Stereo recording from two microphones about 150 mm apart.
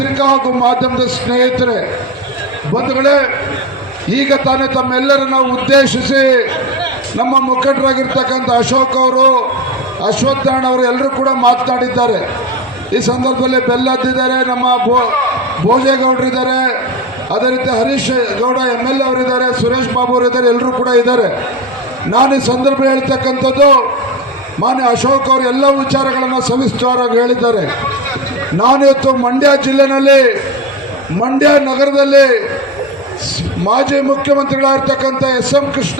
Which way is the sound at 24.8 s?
35° right (ahead or behind).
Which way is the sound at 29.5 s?
30° right (ahead or behind).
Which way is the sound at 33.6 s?
30° right (ahead or behind).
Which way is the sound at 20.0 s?
30° right (ahead or behind).